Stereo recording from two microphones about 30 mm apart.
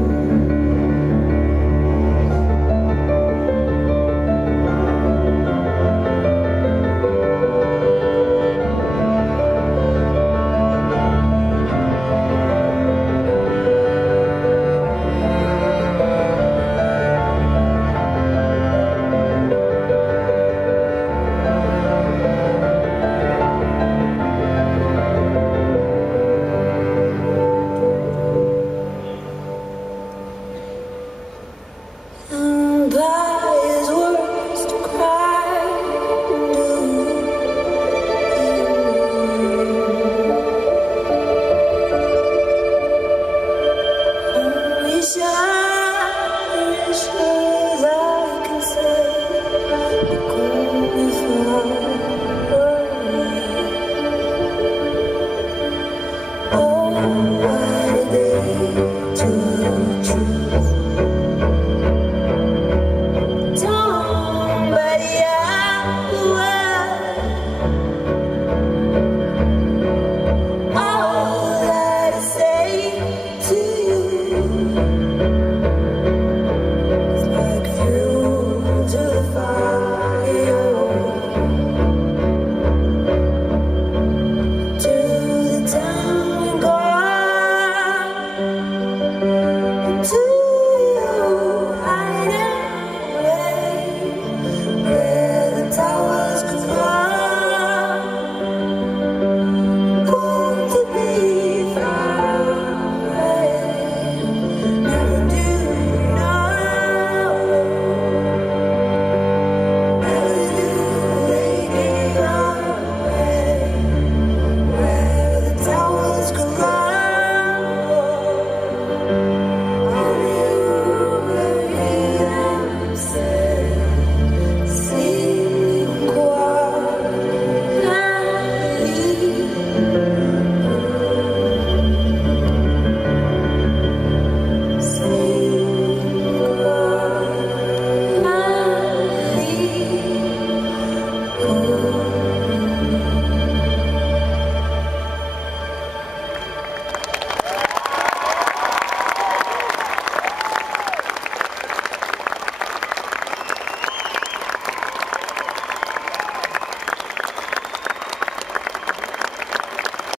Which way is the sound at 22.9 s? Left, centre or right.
Centre.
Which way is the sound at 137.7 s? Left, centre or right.
Left.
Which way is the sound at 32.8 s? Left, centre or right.
Centre.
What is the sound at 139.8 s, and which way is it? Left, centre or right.
Music, centre.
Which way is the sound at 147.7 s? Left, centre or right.
Centre.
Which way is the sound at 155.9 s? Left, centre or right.
Centre.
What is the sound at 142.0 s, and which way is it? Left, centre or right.
Music, centre.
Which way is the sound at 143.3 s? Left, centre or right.
Centre.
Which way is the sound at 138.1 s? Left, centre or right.
Centre.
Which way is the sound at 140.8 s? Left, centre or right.
Centre.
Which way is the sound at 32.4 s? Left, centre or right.
Centre.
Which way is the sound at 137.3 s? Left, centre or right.
Centre.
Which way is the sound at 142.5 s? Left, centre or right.
Centre.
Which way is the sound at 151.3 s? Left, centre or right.
Centre.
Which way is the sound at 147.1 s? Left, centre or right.
Centre.